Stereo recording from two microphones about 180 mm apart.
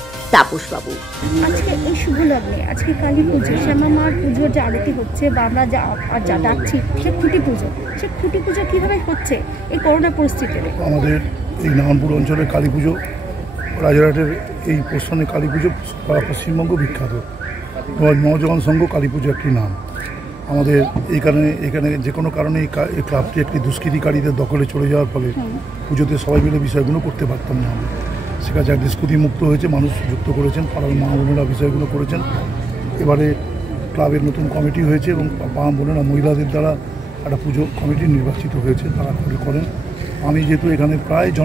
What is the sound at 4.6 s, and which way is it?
Speech, 65° left (ahead or behind).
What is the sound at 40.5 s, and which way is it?
A man's voice, centre (ahead or behind).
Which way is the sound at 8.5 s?
80° left.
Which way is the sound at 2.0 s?
90° left.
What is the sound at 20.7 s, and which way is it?
A man's voice, 5° left (ahead or behind).